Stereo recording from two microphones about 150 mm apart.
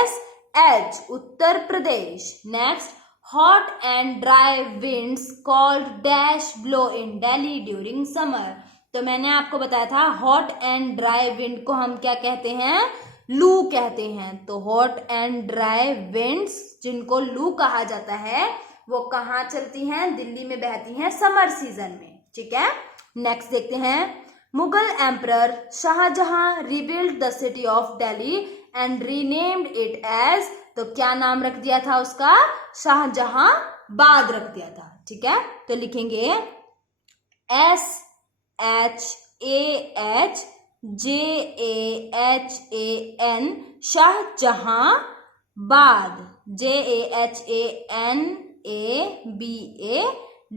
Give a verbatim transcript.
S H, Uttar Pradesh. Next, hot and dry winds called dash blow in Delhi during summer. तो मैंने आपको बताया था hot and dry wind को हम क्या कहते हैं, लू कहते हैं. तो hot and dry winds जिनको लू कहा जाता है वो कहाँ चलती हैं, दिल्ली में बहती हैं समर सीजन में. ठीक है. नेक्स्ट देखते हैं. Mughal emperor Shahjahan rebuild the city of Delhi and renamed it as. तो क्या नाम रख दिया था उसका, शाहजहां बाद रख दिया था. ठीक है. तो लिखेंगे S H A H J A H A N, Shahjahan बाद, जे A H A N A B A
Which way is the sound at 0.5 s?
20° right (ahead or behind).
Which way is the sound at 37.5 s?
35° right (ahead or behind).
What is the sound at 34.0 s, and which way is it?
A woman's voice, 40° right (ahead or behind).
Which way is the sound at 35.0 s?
30° right (ahead or behind).